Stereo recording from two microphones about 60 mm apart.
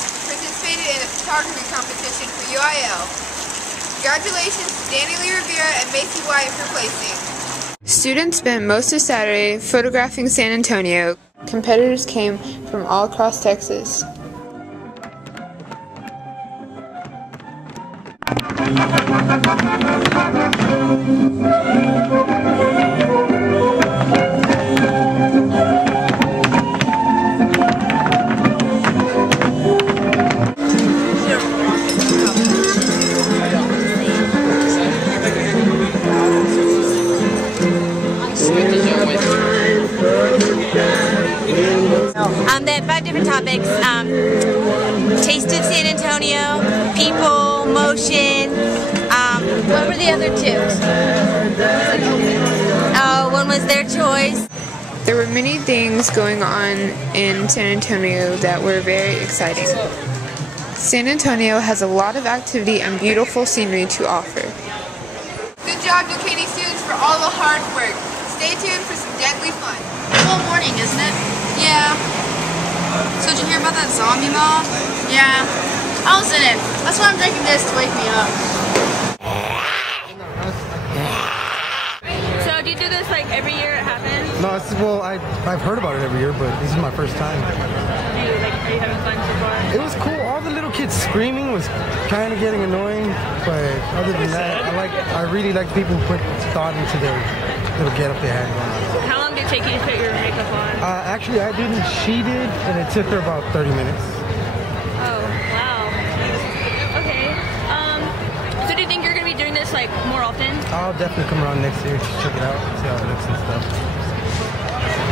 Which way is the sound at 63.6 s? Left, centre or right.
Right.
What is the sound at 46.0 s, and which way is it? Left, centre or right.
Music, centre.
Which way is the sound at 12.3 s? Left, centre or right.
Right.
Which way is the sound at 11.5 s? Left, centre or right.
Right.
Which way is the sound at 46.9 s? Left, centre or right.
Centre.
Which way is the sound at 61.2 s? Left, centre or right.
Centre.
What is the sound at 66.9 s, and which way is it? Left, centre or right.
Speech, centre.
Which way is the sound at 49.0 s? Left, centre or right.
Centre.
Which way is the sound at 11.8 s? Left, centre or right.
Centre.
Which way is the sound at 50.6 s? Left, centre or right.
Right.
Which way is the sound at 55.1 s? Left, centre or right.
Right.